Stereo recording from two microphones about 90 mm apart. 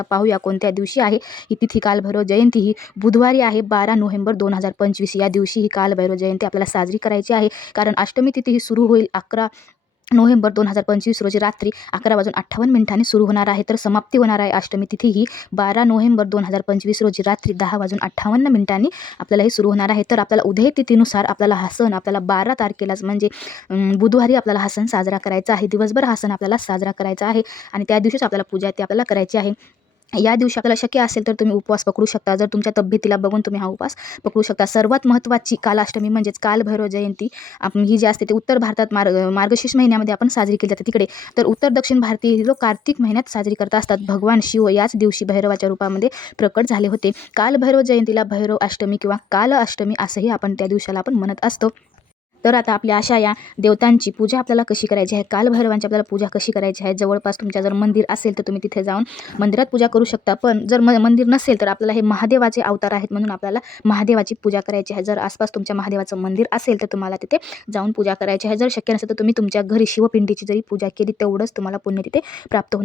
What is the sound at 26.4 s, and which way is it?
Speech, 60° left (ahead or behind).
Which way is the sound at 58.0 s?
55° left (ahead or behind).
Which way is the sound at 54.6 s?
55° left (ahead or behind).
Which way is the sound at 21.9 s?
35° left (ahead or behind).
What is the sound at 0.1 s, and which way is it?
A woman's voice, 40° left (ahead or behind).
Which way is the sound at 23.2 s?
25° left (ahead or behind).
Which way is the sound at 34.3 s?
45° left (ahead or behind).